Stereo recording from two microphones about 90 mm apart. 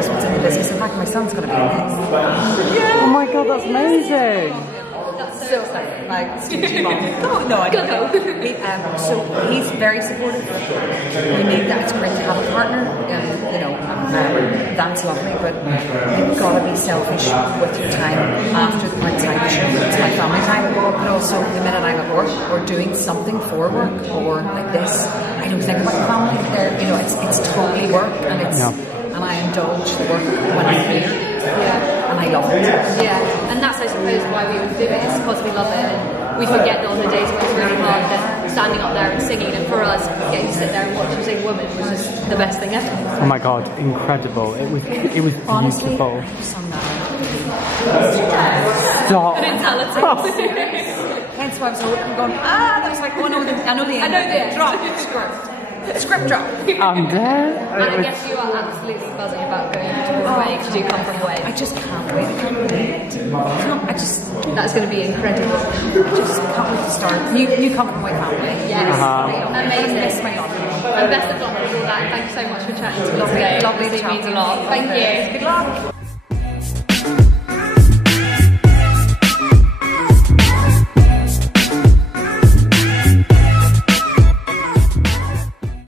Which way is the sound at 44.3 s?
20° left (ahead or behind).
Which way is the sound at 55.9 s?
15° left (ahead or behind).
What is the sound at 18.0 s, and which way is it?
A man's voice, 20° left (ahead or behind).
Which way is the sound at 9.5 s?
20° left (ahead or behind).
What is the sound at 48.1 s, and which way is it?
A woman's voice, 20° left (ahead or behind).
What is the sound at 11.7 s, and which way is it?
A man's voice, 20° left (ahead or behind).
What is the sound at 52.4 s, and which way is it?
A woman's voice, 20° left (ahead or behind).